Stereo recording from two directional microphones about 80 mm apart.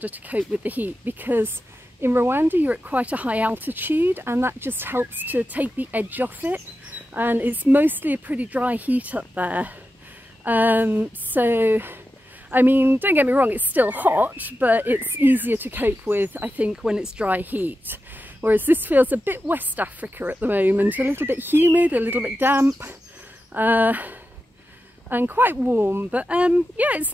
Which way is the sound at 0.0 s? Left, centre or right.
Centre.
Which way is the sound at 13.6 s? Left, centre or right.
Right.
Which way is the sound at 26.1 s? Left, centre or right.
Centre.